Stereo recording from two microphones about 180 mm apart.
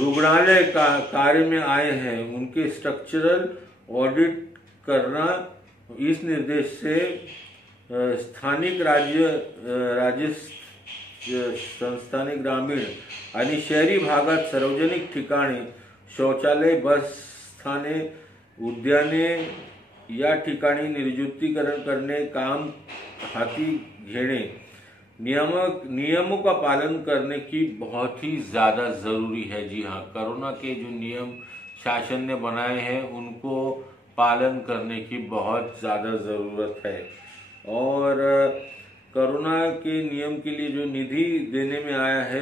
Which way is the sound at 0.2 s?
5° left (ahead or behind).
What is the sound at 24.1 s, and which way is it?
A man's voice, 10° left (ahead or behind).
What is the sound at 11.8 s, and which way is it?
A man's voice, 10° left (ahead or behind).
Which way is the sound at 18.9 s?
10° left (ahead or behind).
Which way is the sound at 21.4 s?
10° left (ahead or behind).